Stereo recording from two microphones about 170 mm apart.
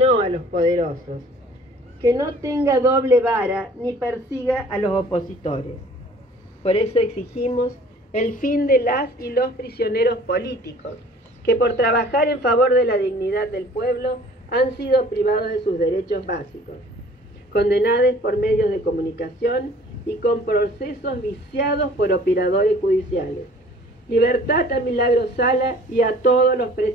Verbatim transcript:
no a los poderosos, que no tenga doble vara ni persiga a los opositores. Por eso exigimos el fin de las y los prisioneros políticos, que por trabajar en favor de la dignidad del pueblo han sido privados de sus derechos básicos, condenados por medios de comunicación y con procesos viciados por operadores judiciales. Libertad a Milagro Sala y a todos los presos.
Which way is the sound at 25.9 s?
65° left (ahead or behind).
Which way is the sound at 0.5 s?
50° right (ahead or behind).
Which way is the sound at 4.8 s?
30° left (ahead or behind).